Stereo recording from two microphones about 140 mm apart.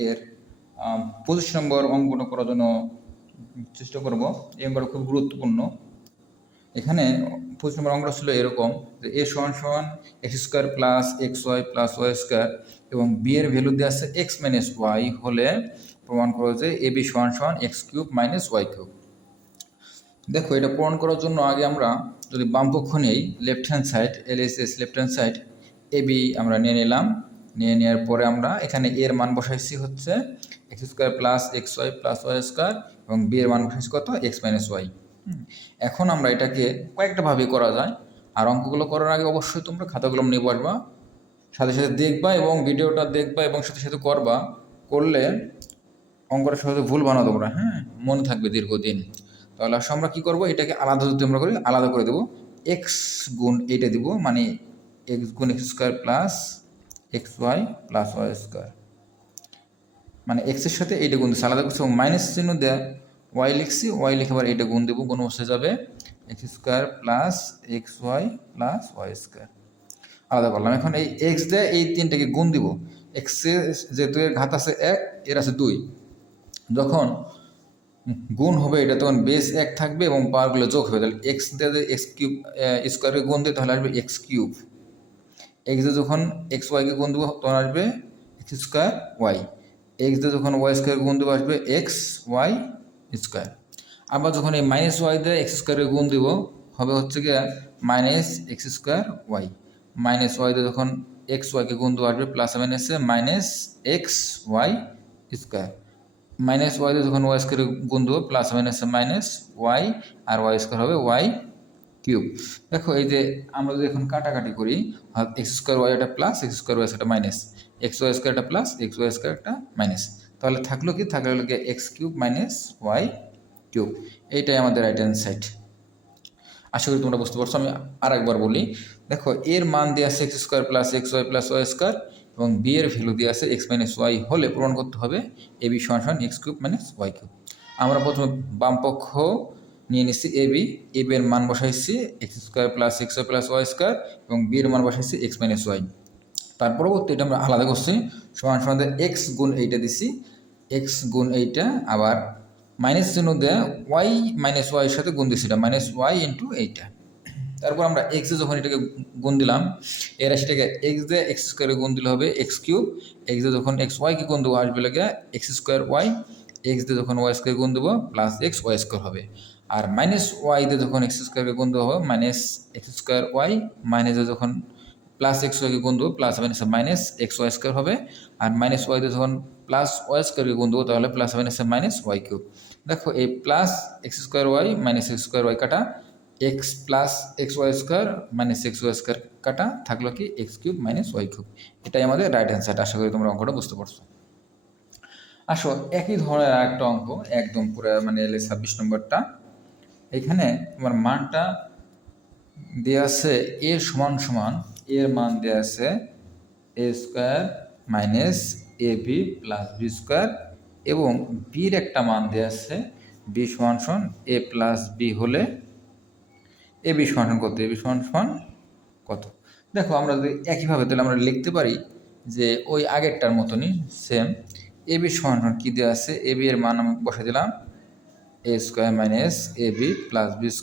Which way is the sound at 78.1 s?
35° right (ahead or behind).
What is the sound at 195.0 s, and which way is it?
Speech, centre (ahead or behind).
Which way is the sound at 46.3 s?
15° right (ahead or behind).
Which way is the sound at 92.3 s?
25° right (ahead or behind).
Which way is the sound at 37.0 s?
15° right (ahead or behind).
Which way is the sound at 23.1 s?
30° right (ahead or behind).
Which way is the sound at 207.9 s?
20° right (ahead or behind).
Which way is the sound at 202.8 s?
20° right (ahead or behind).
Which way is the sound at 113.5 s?
10° right (ahead or behind).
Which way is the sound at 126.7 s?
30° right (ahead or behind).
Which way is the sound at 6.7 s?
30° right (ahead or behind).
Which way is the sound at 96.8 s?
25° right (ahead or behind).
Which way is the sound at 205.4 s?
15° right (ahead or behind).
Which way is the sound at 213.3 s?
15° right (ahead or behind).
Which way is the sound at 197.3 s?
15° right (ahead or behind).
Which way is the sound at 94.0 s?
45° right (ahead or behind).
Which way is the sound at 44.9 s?
20° right (ahead or behind).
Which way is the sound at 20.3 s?
30° right (ahead or behind).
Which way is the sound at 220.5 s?
15° right (ahead or behind).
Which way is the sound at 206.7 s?
5° right (ahead or behind).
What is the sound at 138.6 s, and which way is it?
A man's voice, 35° right (ahead or behind).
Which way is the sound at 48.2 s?
35° right (ahead or behind).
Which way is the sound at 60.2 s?
25° right (ahead or behind).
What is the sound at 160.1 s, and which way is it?
Speech, 40° right (ahead or behind).